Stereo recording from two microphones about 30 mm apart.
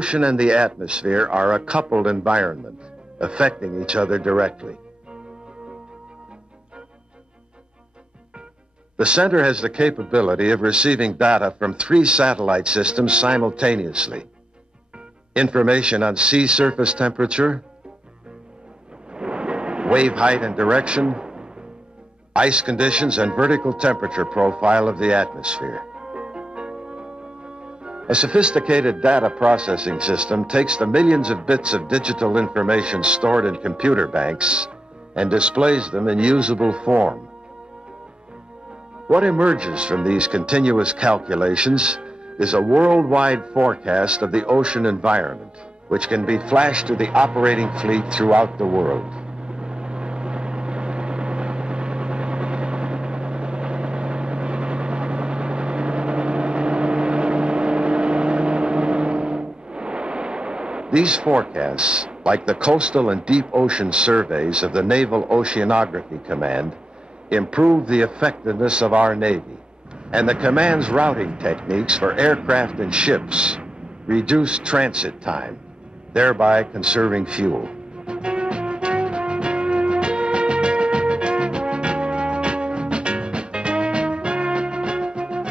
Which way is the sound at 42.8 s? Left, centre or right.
Right.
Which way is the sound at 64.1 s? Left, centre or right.
Right.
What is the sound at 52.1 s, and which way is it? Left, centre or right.
Vehicle, right.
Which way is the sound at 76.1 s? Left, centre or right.
Right.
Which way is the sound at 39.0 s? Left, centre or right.
Right.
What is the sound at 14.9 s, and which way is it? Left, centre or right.
Music, right.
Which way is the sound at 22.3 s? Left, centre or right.
Right.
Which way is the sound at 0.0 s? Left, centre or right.
Right.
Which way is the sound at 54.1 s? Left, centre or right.
Right.